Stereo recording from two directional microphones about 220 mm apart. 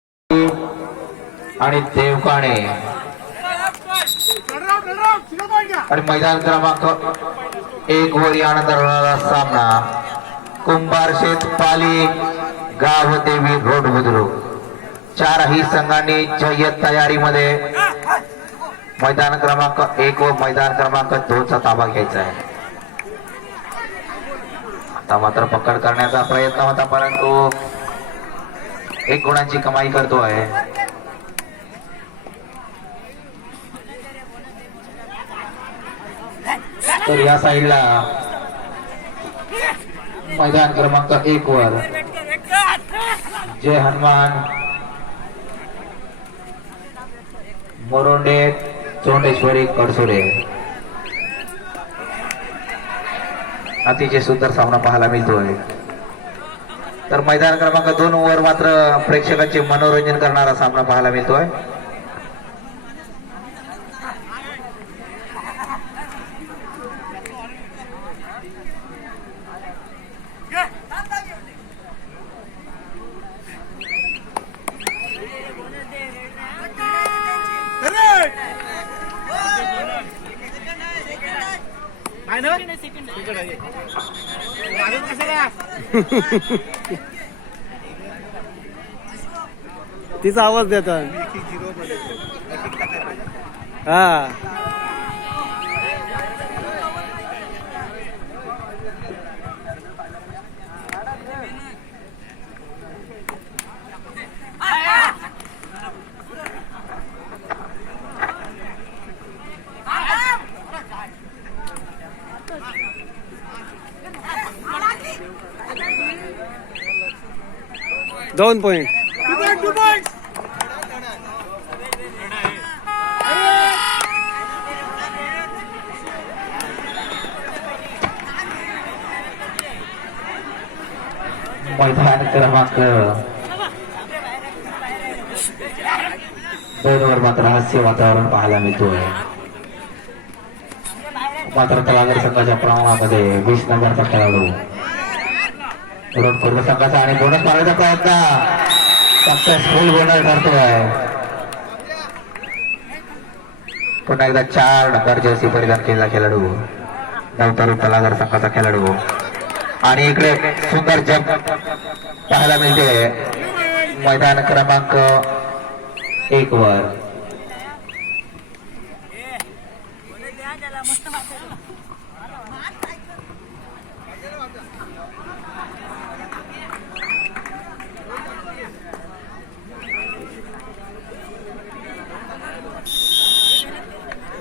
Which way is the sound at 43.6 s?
30° right (ahead or behind).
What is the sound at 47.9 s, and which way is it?
A man's voice, 35° right (ahead or behind).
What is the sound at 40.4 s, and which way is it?
A man's voice, 35° right (ahead or behind).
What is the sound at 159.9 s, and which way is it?
A man's voice, 50° right (ahead or behind).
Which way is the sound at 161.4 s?
50° right (ahead or behind).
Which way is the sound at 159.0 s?
40° left (ahead or behind).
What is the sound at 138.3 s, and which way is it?
A man's voice, 35° right (ahead or behind).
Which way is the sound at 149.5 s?
40° right (ahead or behind).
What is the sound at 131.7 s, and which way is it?
Speech, 35° right (ahead or behind).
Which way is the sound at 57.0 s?
50° right (ahead or behind).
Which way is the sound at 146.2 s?
35° right (ahead or behind).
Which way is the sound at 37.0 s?
30° right (ahead or behind).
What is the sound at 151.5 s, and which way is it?
Run, 40° left (ahead or behind).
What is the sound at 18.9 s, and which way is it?
A man's voice, 45° right (ahead or behind).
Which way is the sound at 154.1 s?
45° right (ahead or behind).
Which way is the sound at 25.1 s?
45° right (ahead or behind).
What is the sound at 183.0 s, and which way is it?
Buzzer, 50° right (ahead or behind).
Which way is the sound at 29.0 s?
40° right (ahead or behind).